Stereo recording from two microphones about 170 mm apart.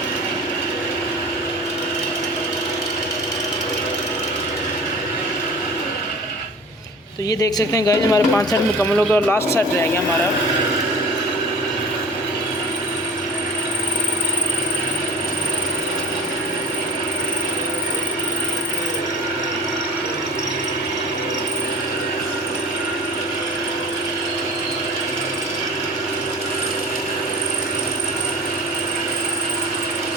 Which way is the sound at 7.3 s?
20° left (ahead or behind).